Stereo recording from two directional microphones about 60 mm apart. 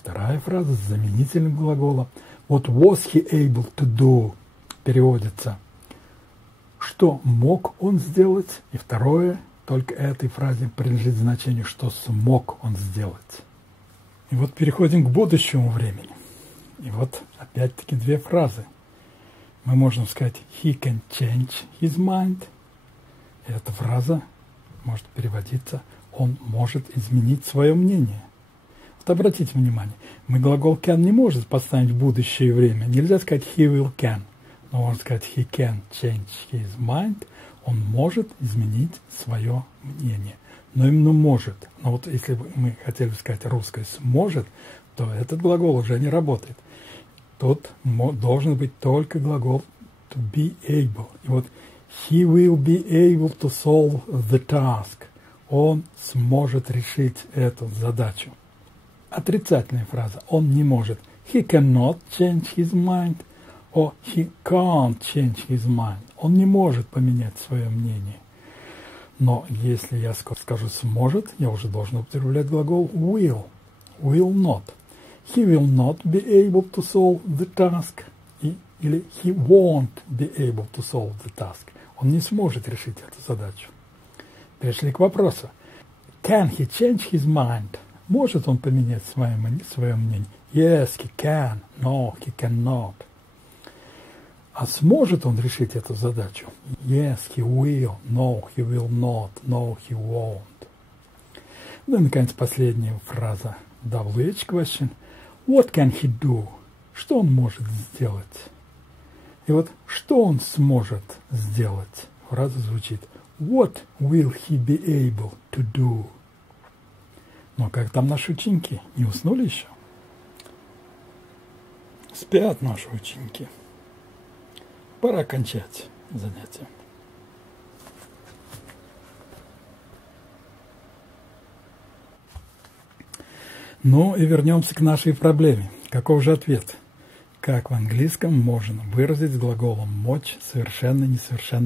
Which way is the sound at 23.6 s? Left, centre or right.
Left.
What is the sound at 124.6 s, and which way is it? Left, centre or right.
Speech, centre.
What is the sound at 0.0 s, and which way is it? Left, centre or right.
Speech, left.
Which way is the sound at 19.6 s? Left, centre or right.
Left.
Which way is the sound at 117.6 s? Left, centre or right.
Left.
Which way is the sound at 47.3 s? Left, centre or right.
Left.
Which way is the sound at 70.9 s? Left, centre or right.
Left.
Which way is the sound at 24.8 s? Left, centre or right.
Left.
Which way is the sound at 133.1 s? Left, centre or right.
Left.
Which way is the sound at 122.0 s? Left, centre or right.
Centre.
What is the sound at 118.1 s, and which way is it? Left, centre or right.
Speech, left.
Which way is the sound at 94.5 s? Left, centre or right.
Left.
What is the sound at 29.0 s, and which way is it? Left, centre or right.
Speech, left.